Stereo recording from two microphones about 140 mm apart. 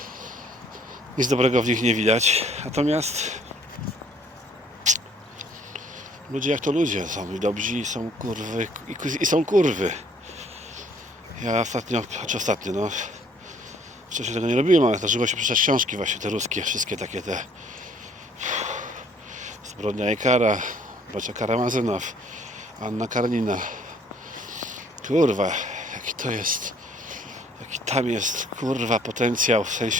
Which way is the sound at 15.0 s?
65° right (ahead or behind).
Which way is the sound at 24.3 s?
65° right (ahead or behind).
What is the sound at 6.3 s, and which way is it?
Speech, 70° right (ahead or behind).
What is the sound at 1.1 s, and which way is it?
Speech, 65° right (ahead or behind).